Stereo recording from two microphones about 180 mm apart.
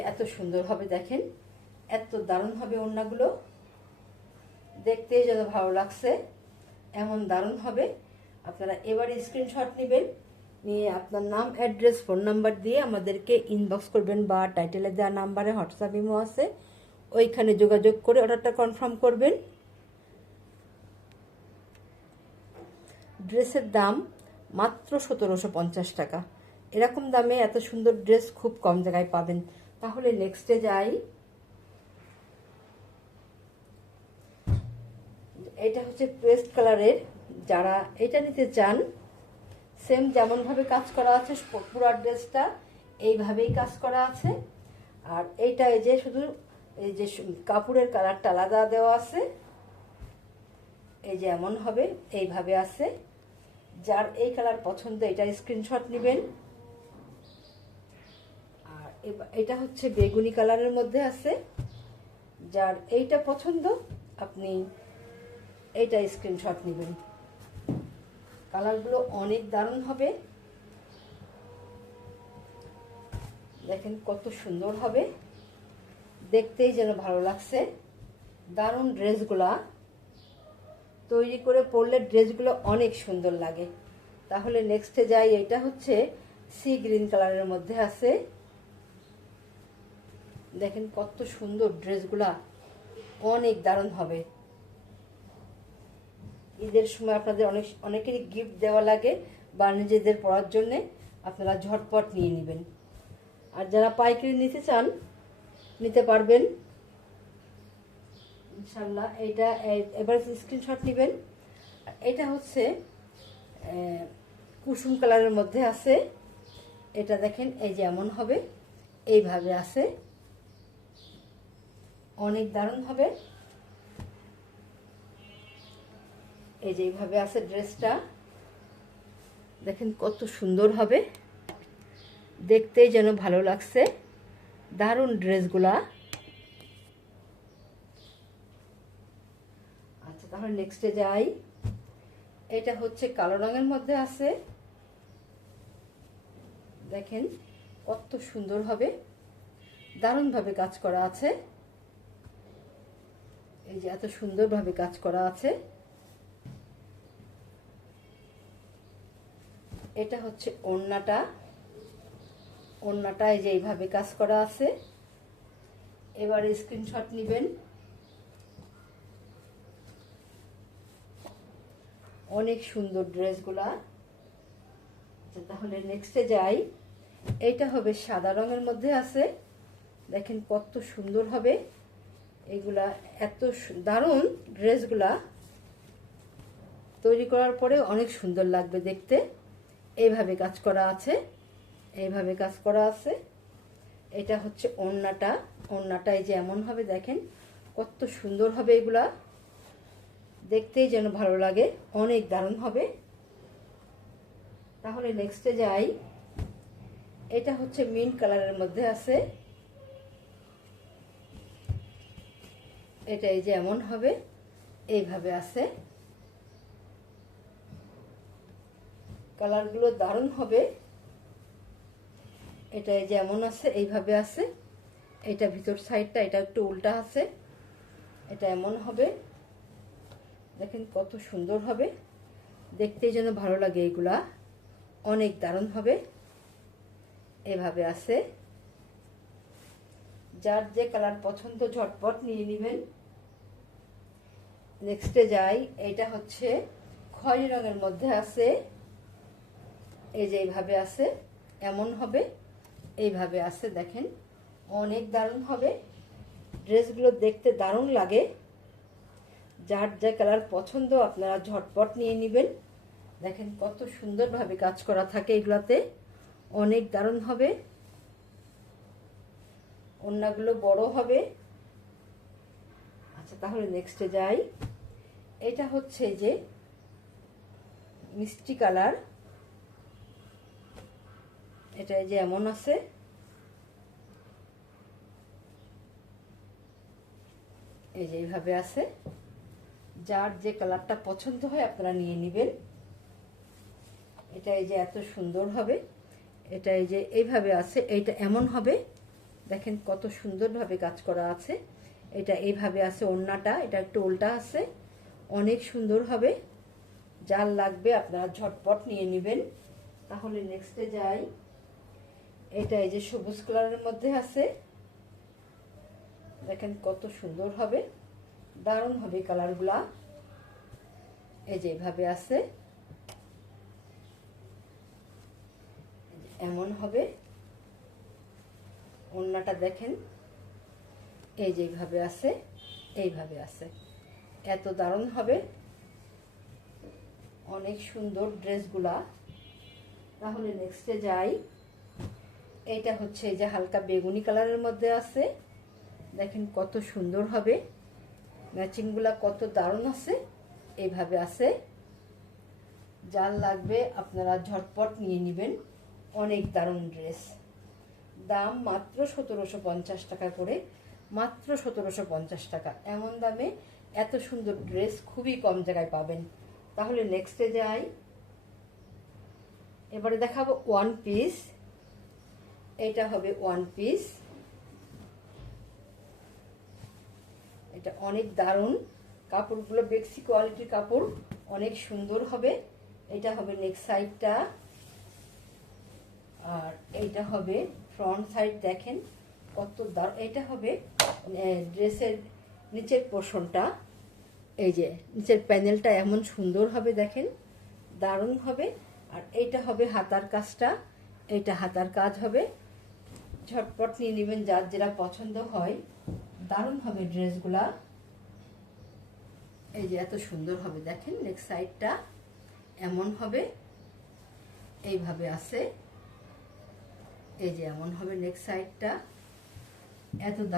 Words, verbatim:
এত সুন্দর হবে, দেখেন এত দারুণ হবে ওড়নাগুলো, দেখতেই যত ভালো লাগছে এমন দারুণ হবে। আপনারা এবারে স্ক্রিনশট নেবেন, নিয়ে আপনার নাম, অ্যাড্রেস, ফোন নাম্বার দিয়ে আমাদেরকে ইনবক্স করবেন বা টাইটেলে দেওয়া নাম্বারে হোয়াটসঅ্যাপ ইমো আছে ওইখানে যোগাযোগ করে অর্ডারটা কনফার্ম করবেন। ড্রেসের দাম মাত্র সতেরোশো পঞ্চাশ টাকা। এরকম দামে এত সুন্দর ড্রেস খুব কম জায়গায় পাবেন। তাহলে নেক্সটে যাই। এটা হচ্ছে পেস্ট কালারের, যারা এটা নিতে চান সেম যেমনভাবে কাজ করা আছে পুরো ড্রেসটা এইভাবেই কাজ করা আছে। আর এইটা এই যে শুধু এই যে কাপড়ের কালারটা আলাদা দেওয়া আছে, এই যে এমন হবে এইভাবে আছে। যার এই কালার পছন্দ এটা স্ক্রিনশট নেবেন। আর এটা হচ্ছে বেগুনি কালারের মধ্যে আছে, যার এইটা পছন্দ আপনি এইটা স্ক্রিনশট নেবেন। কালারগুলো অনেক দারুণ হবে, দেখেন কত সুন্দর হবে, দেখতেই যেন ভালো লাগছে। দারুণ ড্রেসগুলা তৈরি করে পরলে ড্রেসগুলো অনেক সুন্দর লাগে। তাহলে নেক্সটে যাই। এটা হচ্ছে সি গ্রিন কালারের মধ্যে আছে, দেখেন কত সুন্দর ড্রেসগুলা, অনেক দারুণ হবে। ঈদের সময় আপনাদের অনেক অনেকেরই গিফট দেওয়া লাগে বা নিজেদের পরার জন্যে আপনারা ঝটপট নিয়ে নেবেন। আর যারা পাইকারি নিতে চান নিতে পারবেন ইনশাল্লাহ। এইটা এবার স্ক্রিনশট নেবেন। এটা হচ্ছে কুসুম কালারের মধ্যে আছে, এটা দেখেন এই যে এমন হবে এইভাবে আছে, অনেক দারুণ হবে। এই যে এইভাবে আছে ড্রেসটা, দেখেন কত সুন্দর হবে, দেখতেই যেন ভালো লাগছে। দারুণ ড্রেসগুলা। আচ্ছা তাহলে নেক্সটে যাই। এটা হচ্ছে কালো রঙের মধ্যে আছে, দেখেন কত সুন্দর হবে, দারুণভাবে কাজ করা আছে। এই যে এত সুন্দরভাবে কাজ করা আছে। এটা হচ্ছে ওড়নাটা, ওড়নাটা এই যে এইভাবে কাজ করা আছে। এবারে স্ক্রিনশট নেবেন। অনেক সুন্দর ড্রেসগুলা। তাহলে নেক্সটে যাই। এইটা হবে সাদা রঙের মধ্যে আছে, দেখেন কত সুন্দর হবে এইগুলা, এত দারুণ ড্রেসগুলা তৈরি করার পরে অনেক সুন্দর লাগবে দেখতে। এইভাবে কাজ করা আছে, এইভাবে কাজ করা আছে। এটা হচ্ছে ওড়নাটা, ওড়নাটা এই যে এমন হবে, দেখেন কত সুন্দর হবে এগুলা, দেখতেই যেন ভালো লাগে, অনেক দারুণ হবে। তাহলে নেক্সটে যাই। এটা হচ্ছে মিন্ট কালারের মধ্যে আছে, এটা এই যে এমন হবে, এইভাবে আছে। কালারগুলো দারুণ হবে। এটা এই যে এমন আছে, এইভাবে আছে। এটা ভিতর সাইডটা এটা একটু উল্টা আছে। এটা এমন হবে, দেখেন কত সুন্দর হবে, দেখতেই যেন ভালো লাগে। এগুলা অনেক দারুণ হবে। এভাবে আছে। যার যে কালার পছন্দ ঝটপট নিয়ে নেবেন। নেক্সটে যাই। এটা হচ্ছে খয়েরি রঙের মধ্যে আছে। এই যে এইভাবে আছে, এমন হবে, এইভাবে আছে। দেখেন অনেক দারুণ হবে। ড্রেসগুলো দেখতে দারুণ লাগে। যার যে কালার পছন্দ আপনারা ঝটপট নিয়ে নেবেন। দেখেন কত সুন্দরভাবে কাজ করা থাকে এগুলাতে, অনেক দারুণ হবে। ওড়নাগুলো বড় হবে। আচ্ছা তাহলে নেক্সটে যাই। এটা হচ্ছে যে মিষ্টি কালার। এটা যে এমন আছে, এই যে এইভাবে আছে। যার যে কালারটা পছন্দ হয় আপনারা নিয়ে নেবেন। এটা এই যে এত সুন্দর হবে। এটা এই যে এইভাবে আছে, এইটা এমন হবে। দেখেন কত সুন্দরভাবে কাজ করা আছে। এটা এইভাবে আছে, ওড়নাটা এটা একটু উল্টা আছে, অনেক সুন্দর হবে। যার লাগবে আপনারা ঝটপট নিয়ে নেবেন। তাহলে নেক্সটে যাই। এটা এই যে সবুজ কালারের মধ্যে আছে। দেখেন কত সুন্দর হবে, দারুণ হবে কালারগুলা। এই যে এইভাবে আছে, এমন হবে। ওড়নাটা দেখেন, এই যে এইভাবে আছে, এইভাবে আছে। এত দারুণ হবে, অনেক সুন্দর ড্রেসগুলা। তাহলে নেক্সটে যাই। এইটা হচ্ছে এই যে হালকা বেগুনি কালারের মধ্যে আছে। দেখেন কত সুন্দর হবে, ম্যাচিংগুলা কত দারুণ আছে। এইভাবে আছে। যার লাগবে আপনারা ঝটপট নিয়ে নেবেন। অনেক দারুণ ড্রেস। দাম মাত্র সতেরোশো পঞ্চাশ টাকা করে, মাত্র সতেরোশো পঞ্চাশ টাকা। এমন দামে এত সুন্দর ড্রেস খুবই কম জায়গায় পাবেন। তাহলে নেক্সটে যাই। এবারে দেখাবো ওয়ান পিস। এটা হবে ওয়ান পিস। এটা অনেক দারুণ, কাপড়গুলো বেক্সি কোয়ালিটির কাপড়, অনেক সুন্দর হবে। এটা হবে নেক সাইডটা, আর এইটা হবে ফ্রন্ট সাইড। দেখেন কত দারুণ। এটা হবে ড্রেসের নিচের পোর্শনটা। এই যে নিচের প্যানেলটা এমন সুন্দর হবে, দেখেন দারুণ হবে। আর এইটা হবে হাতার কাজটা, এইটা হাতার কাজ হবে। ঝটপট নিয়ে নেবেন যার যেটা পছন্দ হয়। দারুণ হবে ড্রেসগুলা। এই যে এত সুন্দর হবে, দেখেন নেক সাইডটা এমন হবে, এইভাবে আছে। এই যে এমন হবে নেক সাইডটা, এত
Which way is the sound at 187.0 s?
60° left (ahead or behind).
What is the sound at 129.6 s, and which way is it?
A woman's voice, centre (ahead or behind).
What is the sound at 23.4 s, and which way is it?
Speech, 10° right (ahead or behind).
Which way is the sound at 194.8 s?
50° left (ahead or behind).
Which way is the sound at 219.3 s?
45° left (ahead or behind).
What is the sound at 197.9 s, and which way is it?
A woman's voice, 60° left (ahead or behind).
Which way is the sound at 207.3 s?
50° left (ahead or behind).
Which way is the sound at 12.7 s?
10° right (ahead or behind).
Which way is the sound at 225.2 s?
55° left (ahead or behind).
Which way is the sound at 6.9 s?
40° left (ahead or behind).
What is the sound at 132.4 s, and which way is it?
A woman's voice, centre (ahead or behind).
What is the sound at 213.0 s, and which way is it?
A woman's voice, 50° left (ahead or behind).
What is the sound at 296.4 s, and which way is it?
A woman's voice, 55° left (ahead or behind).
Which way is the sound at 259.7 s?
35° left (ahead or behind).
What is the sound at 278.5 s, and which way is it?
A woman's voice, 55° left (ahead or behind).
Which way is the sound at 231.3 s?
45° left (ahead or behind).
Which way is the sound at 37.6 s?
45° left (ahead or behind).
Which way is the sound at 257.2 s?
40° left (ahead or behind).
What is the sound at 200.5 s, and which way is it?
Speech, 50° left (ahead or behind).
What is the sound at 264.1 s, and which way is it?
Speech, 55° left (ahead or behind).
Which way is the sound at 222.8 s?
50° left (ahead or behind).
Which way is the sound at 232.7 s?
60° left (ahead or behind).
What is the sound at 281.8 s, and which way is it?
A woman's voice, 50° left (ahead or behind).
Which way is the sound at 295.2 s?
50° left (ahead or behind).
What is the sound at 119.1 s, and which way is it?
A woman's voice, 60° left (ahead or behind).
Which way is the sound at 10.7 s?
20° left (ahead or behind).